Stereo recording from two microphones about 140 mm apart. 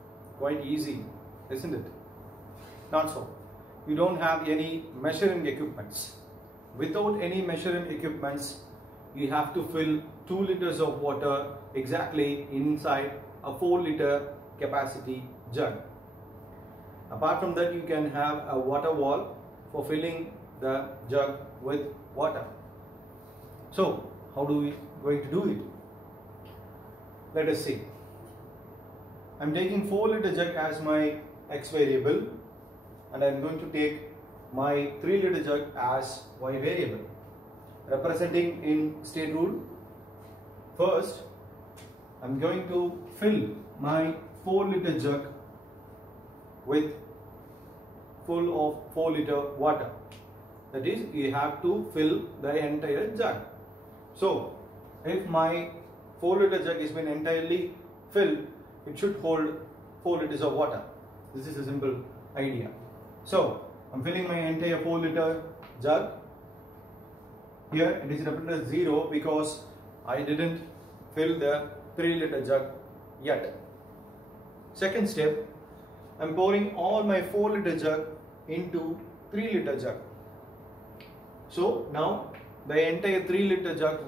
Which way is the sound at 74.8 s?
Centre (ahead or behind).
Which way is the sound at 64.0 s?
20° right (ahead or behind).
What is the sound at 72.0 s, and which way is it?
A man's voice, 15° left (ahead or behind).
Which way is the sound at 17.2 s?
10° right (ahead or behind).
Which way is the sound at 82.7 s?
Centre (ahead or behind).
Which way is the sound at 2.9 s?
10° right (ahead or behind).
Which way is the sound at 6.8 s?
10° right (ahead or behind).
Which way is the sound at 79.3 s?
Centre (ahead or behind).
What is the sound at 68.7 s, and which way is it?
A man's voice, 15° right (ahead or behind).